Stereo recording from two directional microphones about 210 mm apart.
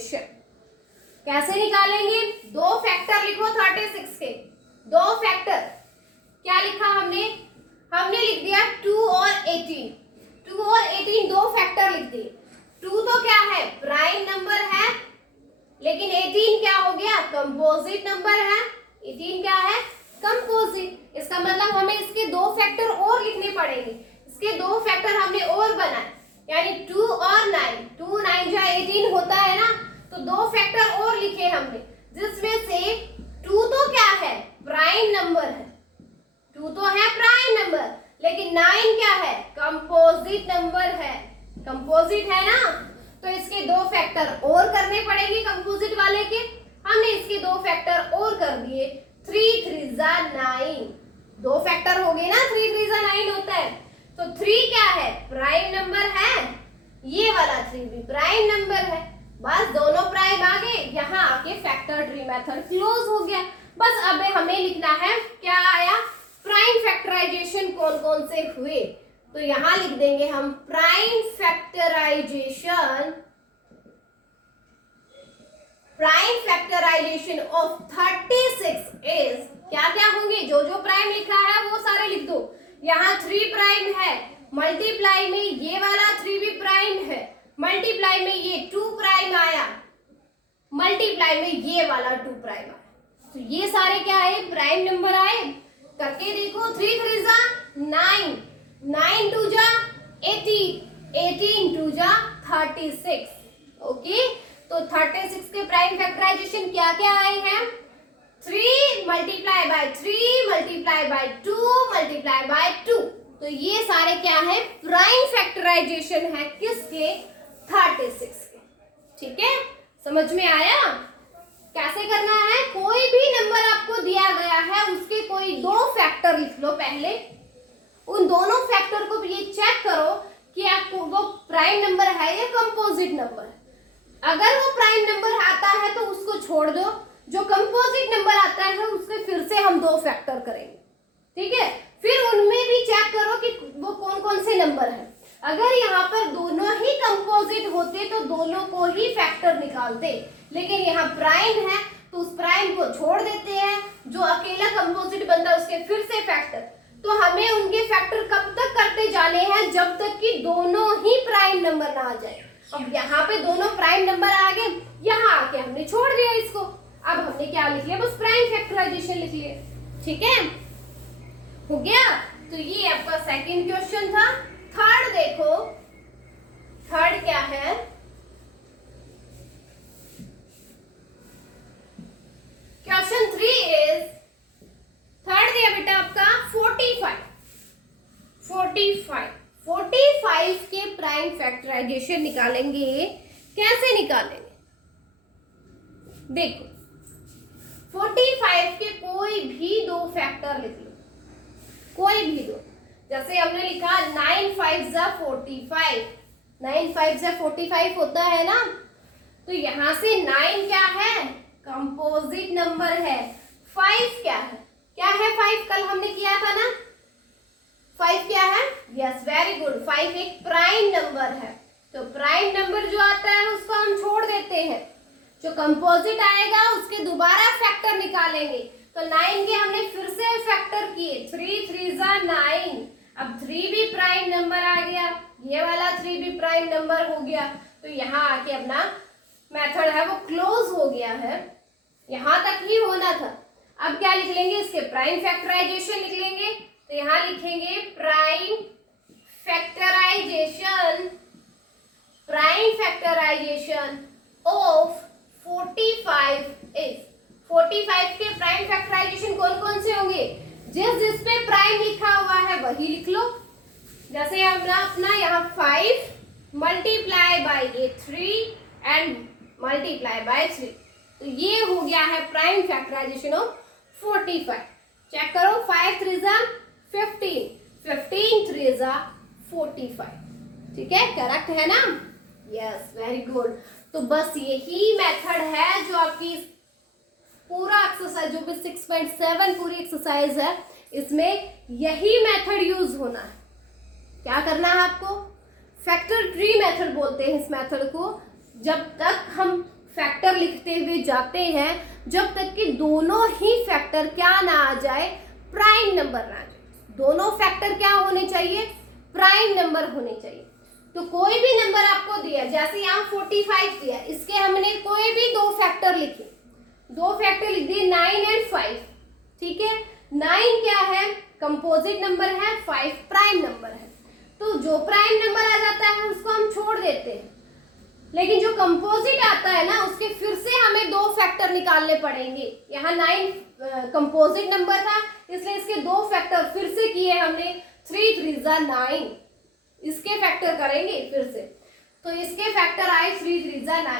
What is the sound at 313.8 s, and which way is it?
A child's voice, 20° right (ahead or behind).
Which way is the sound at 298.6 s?
5° right (ahead or behind).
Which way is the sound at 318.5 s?
10° right (ahead or behind).